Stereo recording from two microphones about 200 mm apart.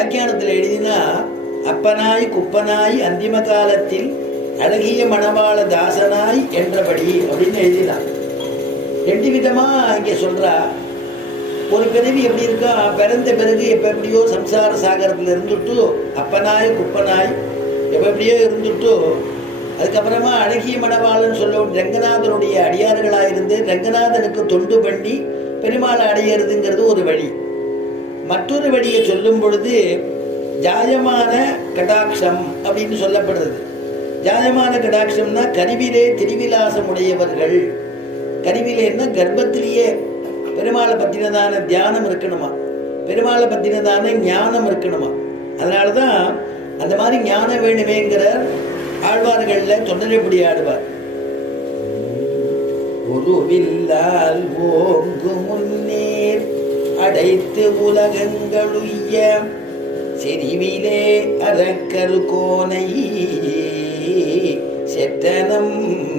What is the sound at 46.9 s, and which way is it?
A woman's voice, 30° left (ahead or behind).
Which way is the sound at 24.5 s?
30° left (ahead or behind).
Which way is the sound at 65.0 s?
30° left (ahead or behind).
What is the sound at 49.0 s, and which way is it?
Music, 35° left (ahead or behind).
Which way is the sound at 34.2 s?
35° left (ahead or behind).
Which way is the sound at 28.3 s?
30° left (ahead or behind).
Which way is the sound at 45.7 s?
35° left (ahead or behind).